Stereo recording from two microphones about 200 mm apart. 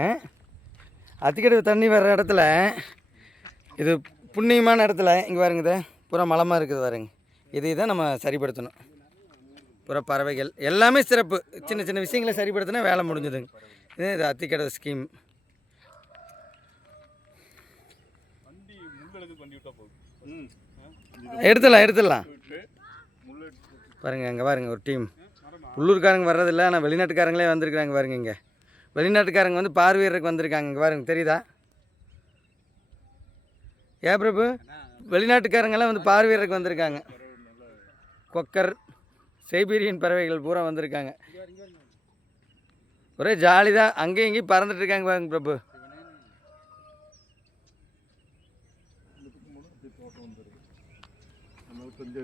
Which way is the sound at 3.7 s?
5° right (ahead or behind).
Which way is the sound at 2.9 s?
Centre (ahead or behind).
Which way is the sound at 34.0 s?
Centre (ahead or behind).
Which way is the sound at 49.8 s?
55° left (ahead or behind).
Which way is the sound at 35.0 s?
Centre (ahead or behind).